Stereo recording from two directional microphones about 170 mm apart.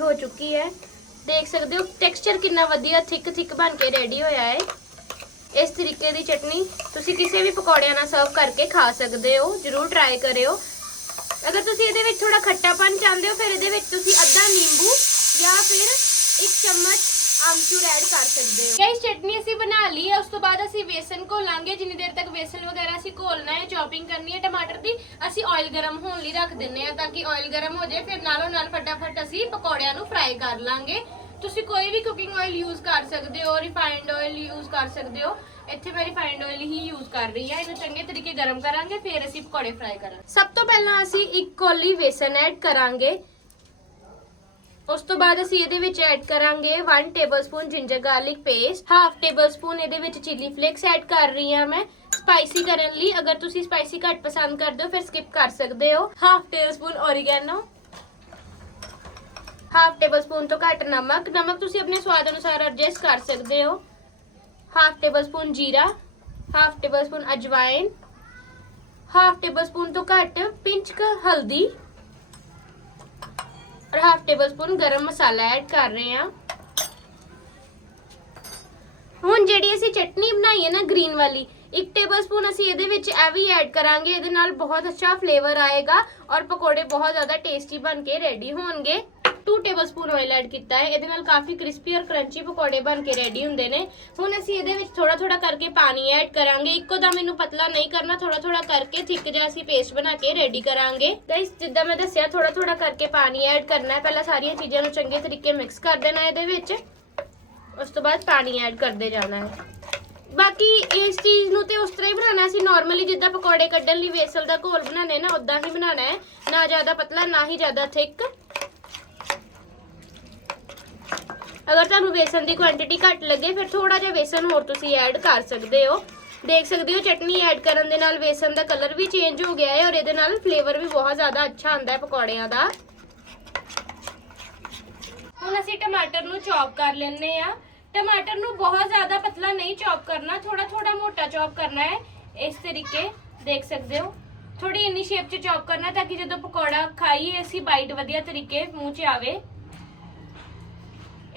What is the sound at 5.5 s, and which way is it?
A woman's voice, 20° left (ahead or behind).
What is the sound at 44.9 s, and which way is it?
A woman's voice, 25° left (ahead or behind).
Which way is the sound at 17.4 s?
20° left (ahead or behind).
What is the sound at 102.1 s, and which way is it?
A woman's voice, 15° left (ahead or behind).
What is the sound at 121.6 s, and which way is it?
A child's voice, 15° left (ahead or behind).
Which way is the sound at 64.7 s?
20° left (ahead or behind).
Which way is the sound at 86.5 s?
20° left (ahead or behind).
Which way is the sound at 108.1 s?
5° left (ahead or behind).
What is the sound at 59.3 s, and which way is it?
A woman's voice, 20° left (ahead or behind).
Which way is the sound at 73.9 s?
25° left (ahead or behind).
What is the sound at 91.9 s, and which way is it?
A woman's voice, 35° left (ahead or behind).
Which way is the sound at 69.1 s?
25° left (ahead or behind).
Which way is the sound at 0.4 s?
15° left (ahead or behind).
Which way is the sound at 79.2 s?
Centre (ahead or behind).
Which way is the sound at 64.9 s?
20° left (ahead or behind).